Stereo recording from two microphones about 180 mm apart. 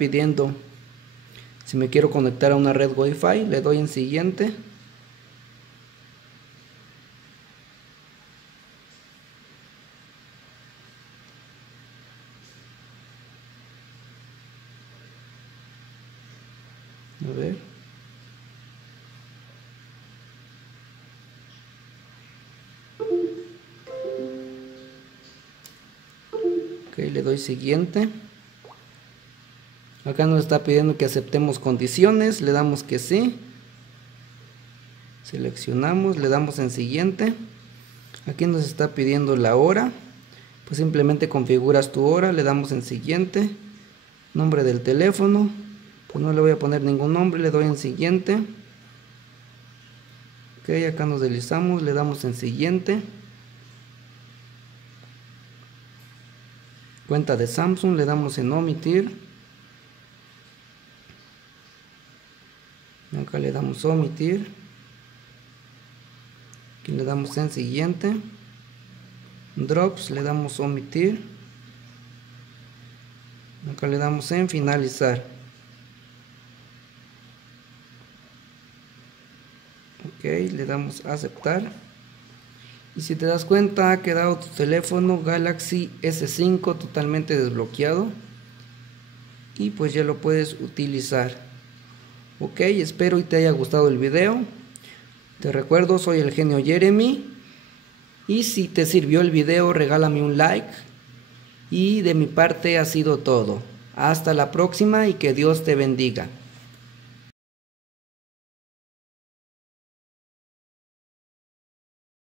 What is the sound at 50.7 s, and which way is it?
Speech, 50° right (ahead or behind).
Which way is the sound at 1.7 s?
50° right (ahead or behind).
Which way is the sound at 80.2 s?
50° right (ahead or behind).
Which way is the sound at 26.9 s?
55° right (ahead or behind).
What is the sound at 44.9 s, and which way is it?
Speech, 50° right (ahead or behind).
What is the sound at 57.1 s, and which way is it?
Speech, 50° right (ahead or behind).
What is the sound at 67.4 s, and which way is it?
Speech, 50° right (ahead or behind).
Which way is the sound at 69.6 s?
50° right (ahead or behind).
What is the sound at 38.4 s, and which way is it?
Speech, 50° right (ahead or behind).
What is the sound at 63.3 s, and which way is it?
Speech, 50° right (ahead or behind).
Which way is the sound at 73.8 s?
50° right (ahead or behind).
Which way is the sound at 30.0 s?
45° right (ahead or behind).